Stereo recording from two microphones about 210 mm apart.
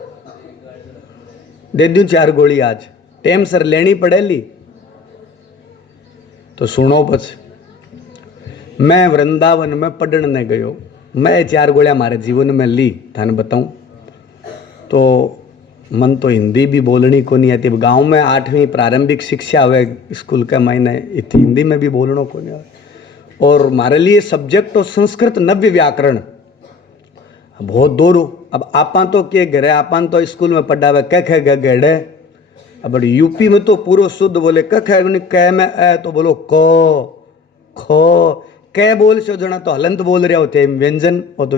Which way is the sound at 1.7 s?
60° left (ahead or behind).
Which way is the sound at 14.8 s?
60° left (ahead or behind).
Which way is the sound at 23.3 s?
60° left (ahead or behind).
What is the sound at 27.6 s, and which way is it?
A man's voice, 60° left (ahead or behind).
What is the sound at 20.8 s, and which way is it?
A man's voice, 60° left (ahead or behind).